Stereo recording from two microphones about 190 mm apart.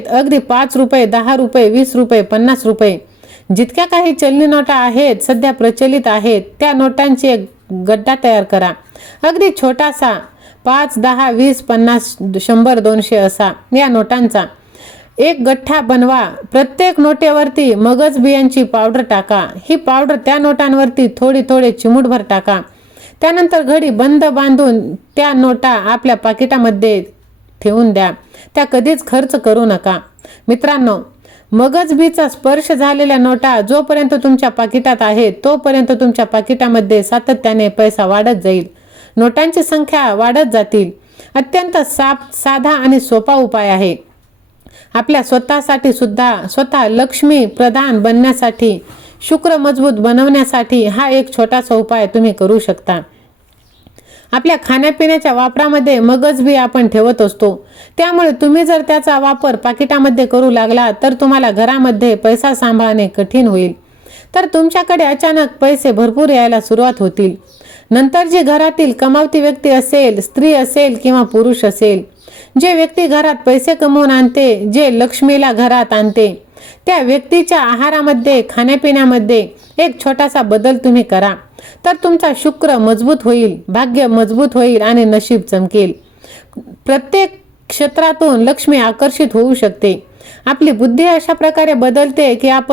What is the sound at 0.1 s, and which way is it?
A woman's voice, 30° right (ahead or behind).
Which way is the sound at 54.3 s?
30° right (ahead or behind).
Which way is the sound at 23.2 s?
30° right (ahead or behind).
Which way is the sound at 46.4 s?
30° right (ahead or behind).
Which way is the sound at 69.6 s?
30° right (ahead or behind).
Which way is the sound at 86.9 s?
30° right (ahead or behind).